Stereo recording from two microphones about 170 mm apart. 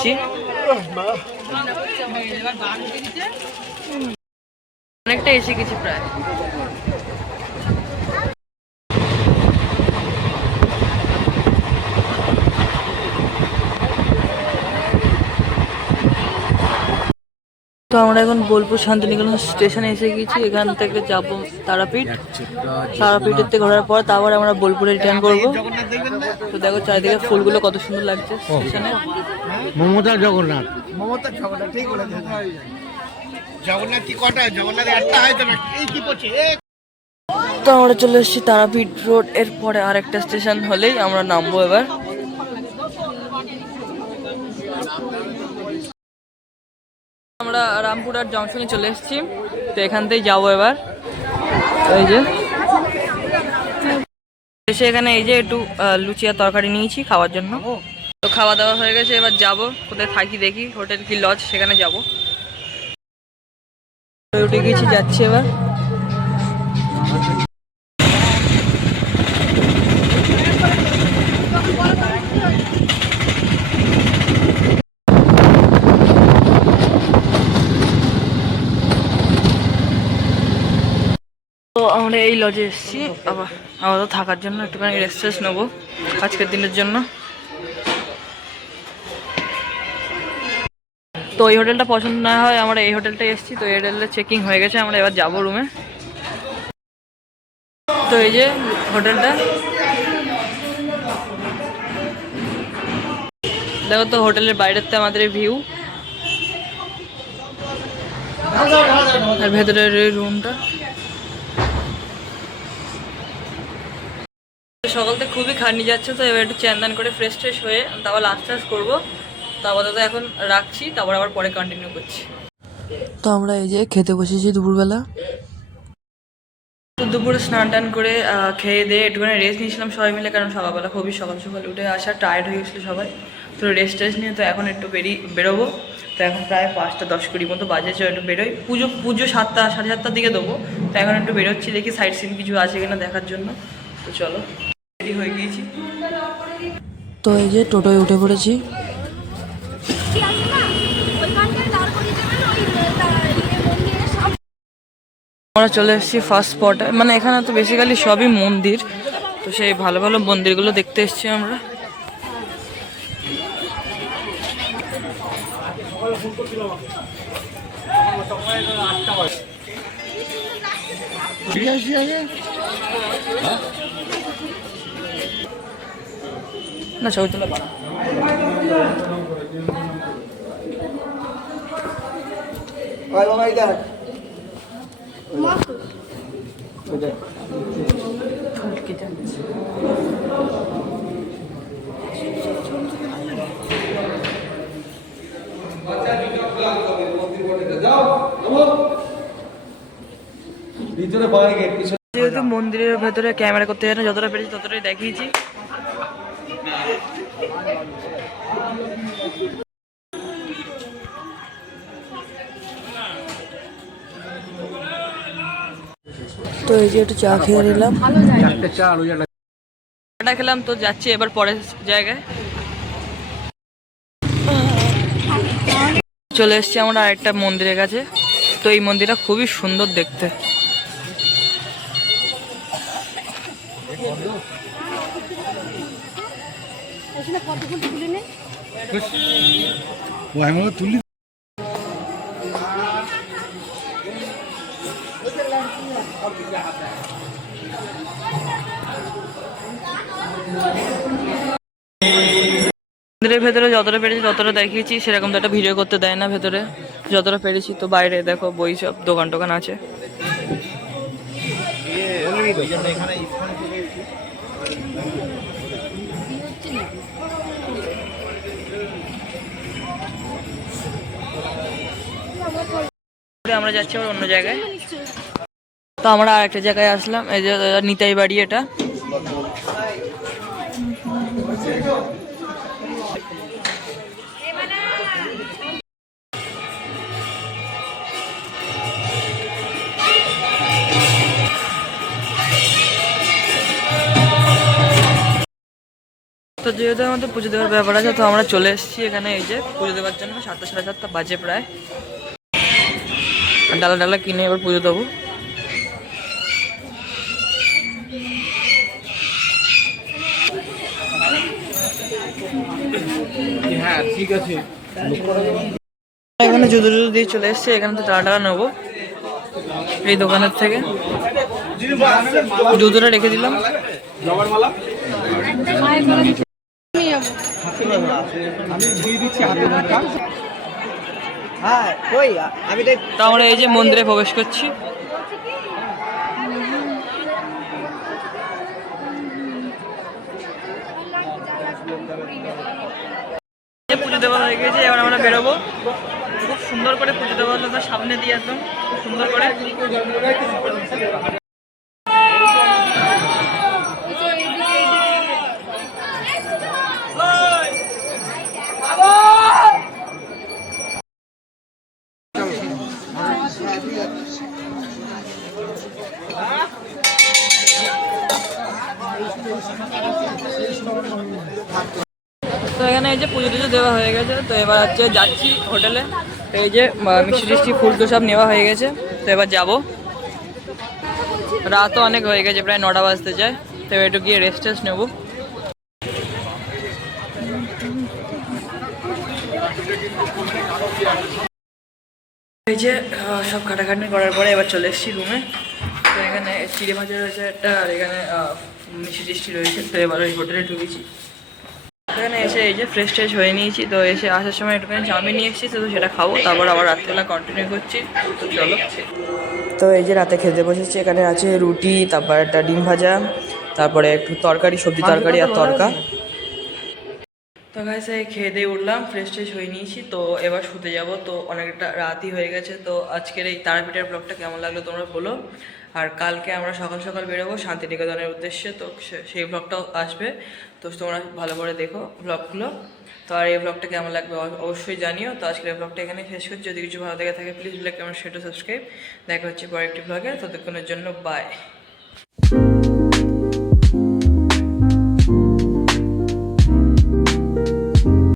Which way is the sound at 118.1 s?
5° right (ahead or behind).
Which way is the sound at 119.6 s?
Centre (ahead or behind).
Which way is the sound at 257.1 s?
15° right (ahead or behind).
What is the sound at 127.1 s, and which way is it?
Speech, centre (ahead or behind).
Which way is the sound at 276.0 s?
Centre (ahead or behind).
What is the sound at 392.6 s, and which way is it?
A man's voice, centre (ahead or behind).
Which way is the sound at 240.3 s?
75° right (ahead or behind).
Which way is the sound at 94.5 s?
10° right (ahead or behind).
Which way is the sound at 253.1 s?
5° right (ahead or behind).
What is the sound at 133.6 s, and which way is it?
A man's voice, 5° right (ahead or behind).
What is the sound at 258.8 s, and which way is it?
A man's voice, 10° left (ahead or behind).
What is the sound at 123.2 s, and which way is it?
A woman's voice, 25° right (ahead or behind).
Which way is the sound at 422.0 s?
Centre (ahead or behind).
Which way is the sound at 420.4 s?
5° right (ahead or behind).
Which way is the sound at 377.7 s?
Centre (ahead or behind).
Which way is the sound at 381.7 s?
25° right (ahead or behind).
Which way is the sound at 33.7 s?
60° right (ahead or behind).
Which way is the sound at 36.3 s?
40° right (ahead or behind).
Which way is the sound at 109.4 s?
Centre (ahead or behind).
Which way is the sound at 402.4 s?
5° right (ahead or behind).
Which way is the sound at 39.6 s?
5° right (ahead or behind).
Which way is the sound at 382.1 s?
10° right (ahead or behind).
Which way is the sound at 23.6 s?
15° left (ahead or behind).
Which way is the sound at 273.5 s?
5° right (ahead or behind).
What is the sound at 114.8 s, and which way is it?
Speech, centre (ahead or behind).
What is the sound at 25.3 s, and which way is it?
A man's voice, 75° right (ahead or behind).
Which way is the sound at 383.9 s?
20° right (ahead or behind).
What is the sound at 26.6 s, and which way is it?
A man's voice, 30° left (ahead or behind).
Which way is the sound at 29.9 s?
65° left (ahead or behind).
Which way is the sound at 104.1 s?
15° left (ahead or behind).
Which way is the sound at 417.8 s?
Centre (ahead or behind).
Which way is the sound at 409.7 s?
15° right (ahead or behind).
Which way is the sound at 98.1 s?
20° right (ahead or behind).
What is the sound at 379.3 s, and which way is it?
Speech, 10° right (ahead or behind).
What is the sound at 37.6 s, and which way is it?
Speech, 30° right (ahead or behind).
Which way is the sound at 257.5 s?
30° right (ahead or behind).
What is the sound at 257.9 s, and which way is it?
A man's voice, 10° right (ahead or behind).